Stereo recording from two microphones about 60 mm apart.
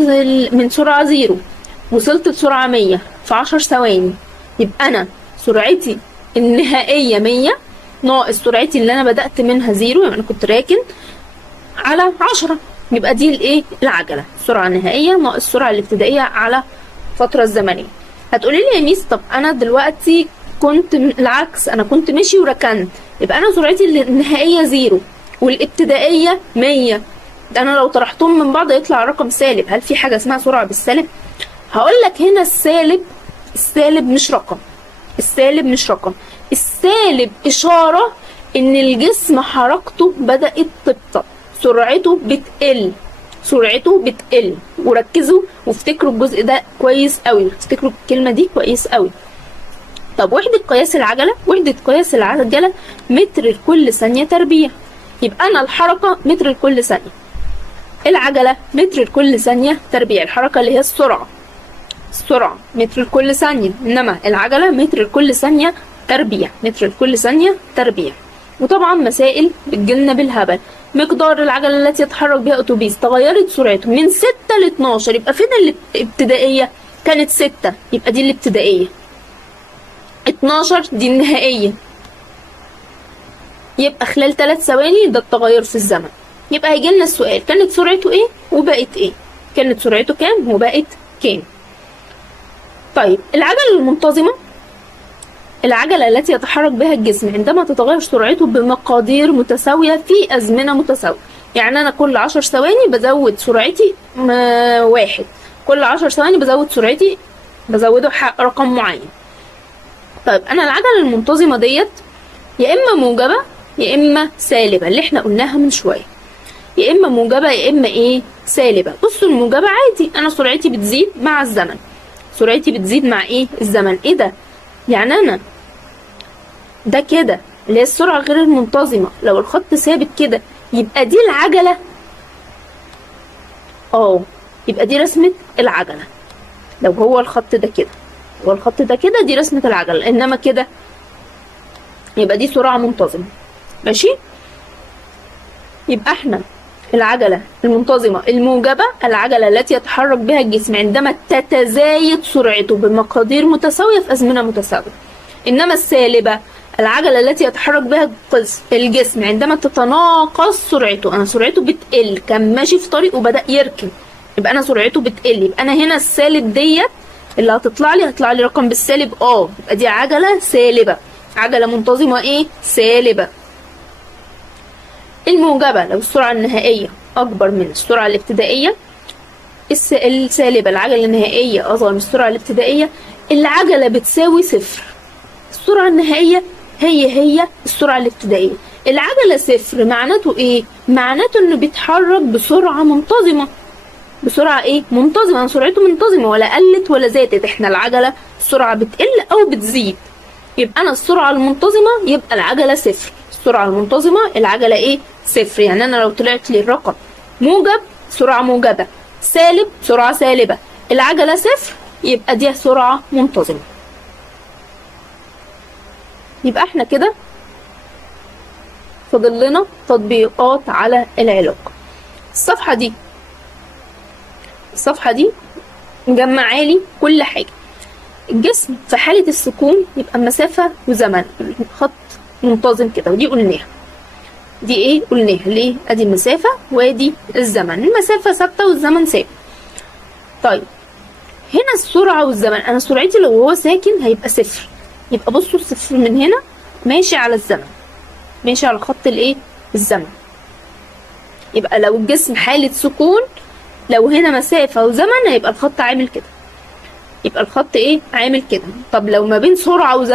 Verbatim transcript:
من سرعة زيرو وصلت لسرعة مية في عشر ثواني، يبقى أنا سرعتي النهائية مية ناقص سرعتي اللي أنا بدأت منها زيرو، يعني أنا كنت راكن على عشرة، يبقى دي الإيه؟ العجلة، السرعة النهائية ناقص السرعة الابتدائية على الفترة الزمنية. هتقولي لي يا ميس طب أنا دلوقتي كنت العكس، أنا كنت ماشي وركنت، يبقى أنا سرعتي النهائية زيرو والابتدائية مية، ده أنا لو طرحتهم من بعض يطلع رقم سالب. هل في حاجة اسمها سرعة بالسالب؟ هقول لك هنا السالب السالب مش رقم، السالب مش رقم، السالب إشارة إن الجسم حركته بدأت تبطأ، سرعته بتقل، سرعته بتقل. وركزوا وافتكروا الجزء ده كويس قوي، افتكروا الكلمة دي كويس قوي. طب وحدة قياس العجلة، وحدة قياس العجلة متر لكل ثانية تربيع، يبقى أنا الحركة متر لكل ثانية، العجلة متر لكل ثانية تربيع، الحركة اللي هي السرعة، السرعة متر لكل ثانية، إنما العجلة متر لكل ثانية تربيع، متر لكل ثانية تربيع. وطبعا مسائل بتجيلنا بالهبل، مقدار العجلة التي يتحرك بها أتوبيس تغيرت سرعته من ستة ل اتناشر، يبقى فين الابتدائية؟ كانت ستة، يبقى دي الابتدائية، اتناشر دي النهائية، يبقى خلال ثلاث ثواني ده التغير في الزمن. يبقى هيجيلنا السؤال كانت سرعته ايه وبقت ايه؟ كانت سرعته كام وبقت كام؟ طيب العجلة المنتظمة، العجلة التي يتحرك بها الجسم عندما تتغير سرعته بمقادير متساوية في أزمنة متساوية، يعني أنا كل عشر ثواني بزود سرعتي واحد، كل عشر ثواني بزود سرعتي بزوده رقم معين. طيب أنا العجلة المنتظمة ديت يا إما موجبة يا إما سالبة اللي احنا قلناها من شوية، يا إما موجبة يا إما إيه؟ سالبة. بصوا الموجبة عادي، أنا سرعتي بتزيد مع الزمن، سرعتي بتزيد مع إيه؟ الزمن. إيه ده؟ يعني أنا ده كده اللي هي السرعة غير المنتظمة، لو الخط ثابت كده يبقى دي العجلة، اه يبقى دي رسمة العجلة. لو هو الخط ده كده هو الخط ده كده دي رسمة العجلة، إنما كده يبقى دي سرعة منتظمة. ماشي؟ يبقى احنا العجلة المنتظمة الموجبة العجلة التي يتحرك بها الجسم عندما تتزايد سرعته بمقادير متساوية في أزمنة متساوية. إنما السالبة العجلة التي يتحرك بها الجسم عندما تتناقص سرعته، أنا سرعته بتقل، كان ماشي في طريق وبدأ يركن، يبقى أنا سرعته بتقل، يبقى أنا هنا السالب ديت اللي هتطلع لي هتطلع لي رقم بالسالب، اه يبقى دي عجلة سالبة، عجلة منتظمة ايه؟ سالبة. الموجبة لو السرعة النهائية أكبر من السرعة الابتدائية، السالبة العجلة النهائية أصغر من السرعة الابتدائية، العجلة بتساوي صفر، السرعة النهائية هي هي السرعة الابتدائية، العجلة صفر معناته ايه؟ معناته انه بيتحرك بسرعة منتظمة، بسرعة ايه؟ منتظمة، سرعته منتظمة ولا قلت ولا زادت، احنا العجلة السرعة بتقل أو بتزيد، يبقى أنا السرعة المنتظمة يبقى العجلة صفر، السرعة المنتظمة العجلة ايه؟ صفر. يعني أنا لو طلعت لي الرقم موجب سرعة موجبة، سالب سرعة سالبة، العجلة صفر، يبقى دي سرعة منتظمة. يبقى احنا كده فاضل لنا تطبيقات على العلاقة. الصفحة دي الصفحة دي مجمعالي كل حاجة. الجسم في حالة السكون يبقى مسافة وزمن، خط منتظم كده، ودي قلناها، دي ايه؟ قلناها ليه؟ ادي المسافة وادي الزمن، المسافة ثابتة والزمن ثابت. طيب هنا السرعة والزمن، انا سرعتي لو هو ساكن هيبقى صفر، يبقى بصوا الصفر من هنا ماشي على الزمن، ماشي على خط الايه؟ الزمن. يبقى لو الجسم حالة سكون، لو هنا مسافة وزمن هيبقى الخط عامل كده، يبقى الخط ايه؟ عامل كده. طب لو ما بين سرعة وزمن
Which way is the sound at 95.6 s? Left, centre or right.
Centre.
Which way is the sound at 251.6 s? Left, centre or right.
Centre.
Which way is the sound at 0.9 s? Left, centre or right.
Centre.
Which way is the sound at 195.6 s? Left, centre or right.
Centre.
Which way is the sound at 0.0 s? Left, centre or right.
Centre.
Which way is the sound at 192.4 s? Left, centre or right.
Left.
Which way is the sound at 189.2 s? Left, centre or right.
Centre.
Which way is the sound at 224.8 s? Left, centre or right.
Centre.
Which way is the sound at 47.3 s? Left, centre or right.
Centre.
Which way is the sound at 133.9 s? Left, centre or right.
Centre.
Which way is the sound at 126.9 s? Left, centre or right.
Centre.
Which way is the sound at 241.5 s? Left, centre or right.
Centre.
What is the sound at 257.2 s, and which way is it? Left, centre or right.
A woman's voice, centre.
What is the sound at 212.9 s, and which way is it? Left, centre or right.
Speech, centre.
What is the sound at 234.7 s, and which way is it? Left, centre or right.
Speech, centre.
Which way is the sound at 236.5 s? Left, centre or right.
Centre.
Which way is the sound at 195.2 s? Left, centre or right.
Left.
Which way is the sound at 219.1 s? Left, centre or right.
Centre.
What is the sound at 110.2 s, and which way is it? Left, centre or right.
A woman's voice, centre.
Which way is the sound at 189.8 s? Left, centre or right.
Centre.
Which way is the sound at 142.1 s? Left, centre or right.
Centre.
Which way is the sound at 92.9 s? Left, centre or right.
Centre.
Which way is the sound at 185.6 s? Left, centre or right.
Centre.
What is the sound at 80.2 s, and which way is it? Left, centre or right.
A woman's voice, centre.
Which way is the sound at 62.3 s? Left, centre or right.
Centre.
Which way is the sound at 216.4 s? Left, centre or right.
Centre.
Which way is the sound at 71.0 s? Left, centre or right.
Centre.